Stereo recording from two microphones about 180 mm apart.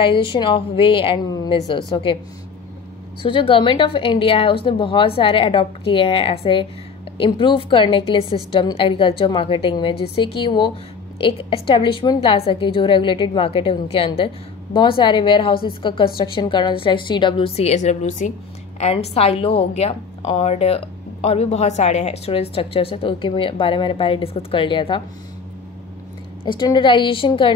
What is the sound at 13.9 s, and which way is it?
A woman's voice, 30° left (ahead or behind).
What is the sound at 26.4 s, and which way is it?
A woman's voice, 25° left (ahead or behind).